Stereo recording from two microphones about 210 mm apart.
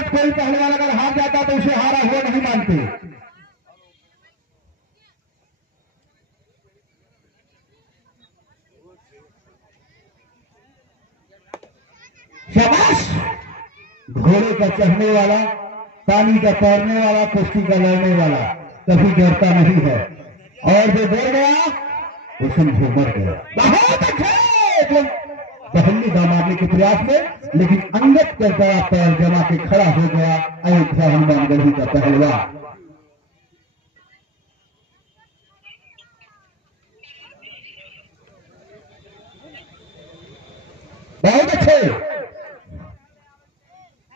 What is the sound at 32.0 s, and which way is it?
Speech, 30° right (ahead or behind).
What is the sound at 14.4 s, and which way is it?
A man's voice, 35° right (ahead or behind).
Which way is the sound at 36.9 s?
30° right (ahead or behind).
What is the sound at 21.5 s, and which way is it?
Speech, 45° right (ahead or behind).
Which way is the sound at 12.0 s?
40° right (ahead or behind).